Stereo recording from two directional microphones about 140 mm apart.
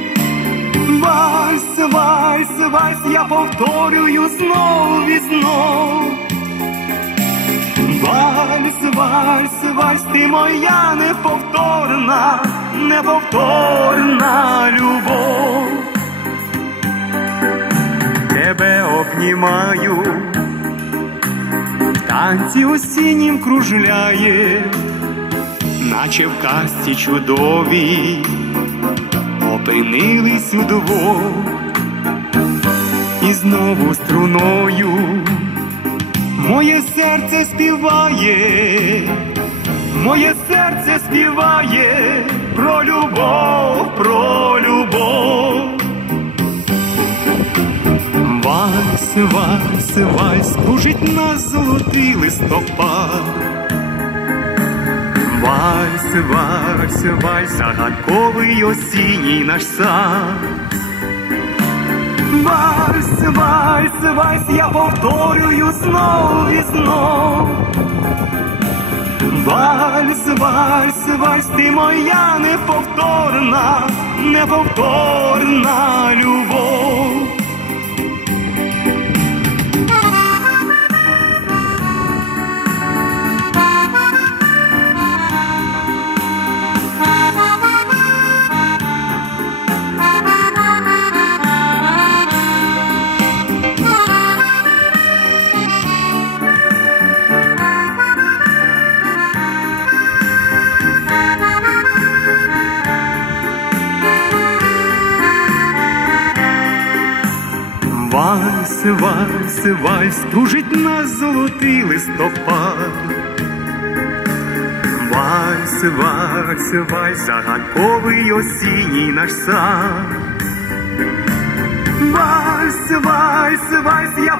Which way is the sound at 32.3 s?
45° right (ahead or behind).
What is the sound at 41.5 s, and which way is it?
Music, 50° right (ahead or behind).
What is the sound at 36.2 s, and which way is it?
Music, 55° right (ahead or behind).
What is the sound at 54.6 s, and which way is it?
Music, 30° right (ahead or behind).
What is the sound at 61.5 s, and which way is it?
Music, 45° right (ahead or behind).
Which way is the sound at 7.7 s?
75° right (ahead or behind).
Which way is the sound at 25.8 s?
55° right (ahead or behind).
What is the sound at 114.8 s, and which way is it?
Music, 25° right (ahead or behind).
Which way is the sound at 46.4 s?
65° right (ahead or behind).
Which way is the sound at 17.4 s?
40° right (ahead or behind).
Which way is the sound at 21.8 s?
40° right (ahead or behind).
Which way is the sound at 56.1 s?
30° right (ahead or behind).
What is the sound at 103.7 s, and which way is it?
Music, 45° right (ahead or behind).